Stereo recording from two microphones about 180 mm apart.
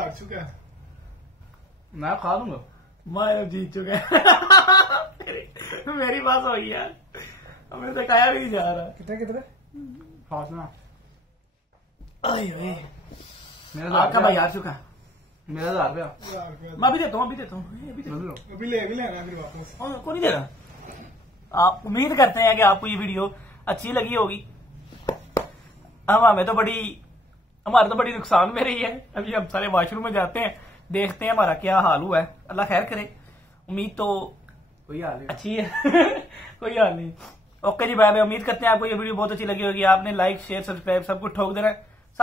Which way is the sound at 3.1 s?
20° left (ahead or behind).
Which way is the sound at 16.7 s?
20° left (ahead or behind).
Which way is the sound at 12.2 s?
30° left (ahead or behind).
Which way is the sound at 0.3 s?
50° right (ahead or behind).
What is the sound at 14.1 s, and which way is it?
Speech, 20° left (ahead or behind).